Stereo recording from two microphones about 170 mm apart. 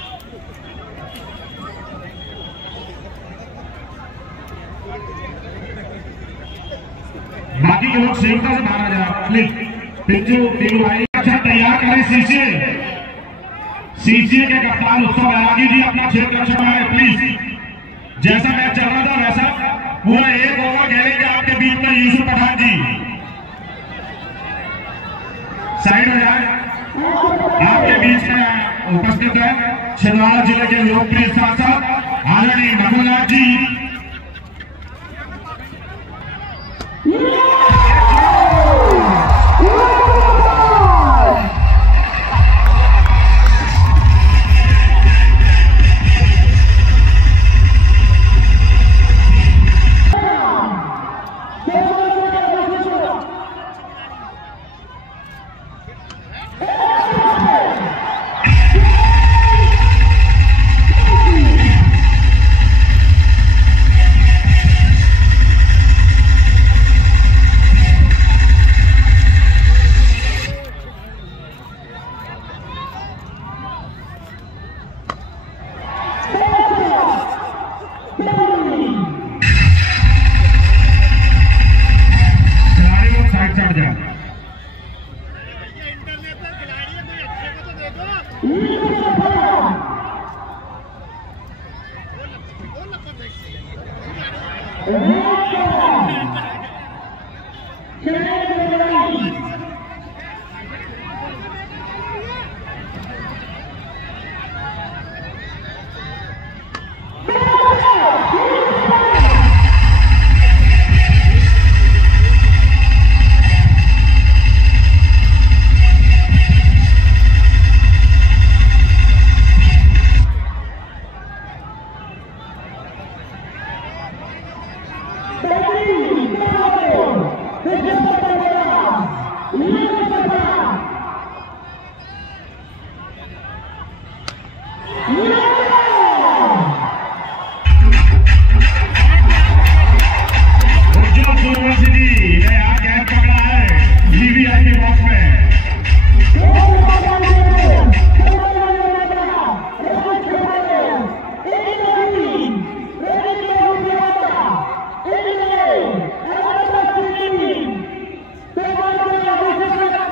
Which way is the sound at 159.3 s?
50° left (ahead or behind).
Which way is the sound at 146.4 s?
50° left (ahead or behind).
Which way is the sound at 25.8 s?
55° right (ahead or behind).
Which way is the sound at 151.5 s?
65° left (ahead or behind).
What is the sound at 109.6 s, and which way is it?
Music, 50° right (ahead or behind).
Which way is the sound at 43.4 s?
90° right.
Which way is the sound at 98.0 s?
70° left (ahead or behind).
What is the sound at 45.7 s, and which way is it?
Music, 60° right (ahead or behind).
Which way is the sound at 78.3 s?
35° left (ahead or behind).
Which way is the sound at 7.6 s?
70° right (ahead or behind).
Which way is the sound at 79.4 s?
50° right (ahead or behind).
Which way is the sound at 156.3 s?
55° left (ahead or behind).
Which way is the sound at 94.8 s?
65° left (ahead or behind).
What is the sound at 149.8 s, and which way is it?
Chatter, 55° left (ahead or behind).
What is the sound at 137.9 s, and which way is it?
Music, 65° right (ahead or behind).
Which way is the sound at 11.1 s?
40° right (ahead or behind).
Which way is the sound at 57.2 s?
40° left (ahead or behind).